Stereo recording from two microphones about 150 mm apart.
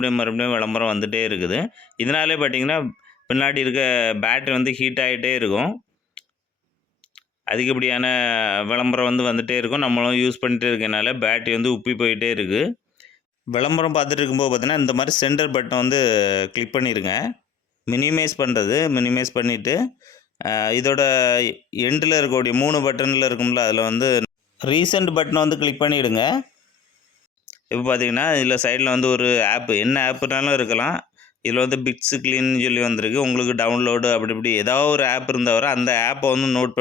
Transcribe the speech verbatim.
மறுபடியும் விளம்பரம் வந்துகிட்டே இருக்குது. இதனாலே பார்த்திங்கன்னா பின்னாடி இருக்க பேட்ரி வந்து ஹீட் ஆகிட்டே இருக்கும். அதிகப்படியான விளம்பரம் வந்து வந்துகிட்டே இருக்கும். நம்மளும் யூஸ் பண்ணிகிட்டே இருக்கனால பேட்ரி வந்து உப்பி போயிட்டே இருக்குது. விளம்பரம் பார்த்துட்டு இருக்கும்போது பார்த்திங்கன்னா இந்த மாதிரி சென்டர் பட்டன் வந்து கிளிக் பண்ணிடுங்க. மினிமைஸ் பண்ணுறது மினிமைஸ் பண்ணிவிட்டு இதோட எண்டில் இருக்கக்கூடிய மூணு பட்டனில் இருக்கும்ல அதில் வந்து ரீசெண்ட் பட்டனை வந்து கிளிக் பண்ணிவிடுங்க. இப்போ பார்த்திங்கன்னா இதில் சைடில் வந்து ஒரு ஆப்பு, என்ன ஆப்புனாலும் இருக்கலாம். இதில் வந்து பிட்ஸ் க்ளீன்னு சொல்லி வந்திருக்கு. உங்களுக்கு டவுன்லோடு அப்படி இப்படி ஏதாவது ஒரு ஆப் இருந்தவரை அந்த ஆப்பை வந்து நோட் பண்ணி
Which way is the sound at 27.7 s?
10° left (ahead or behind).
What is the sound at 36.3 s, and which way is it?
Speech, centre (ahead or behind).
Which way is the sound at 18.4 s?
20° left (ahead or behind).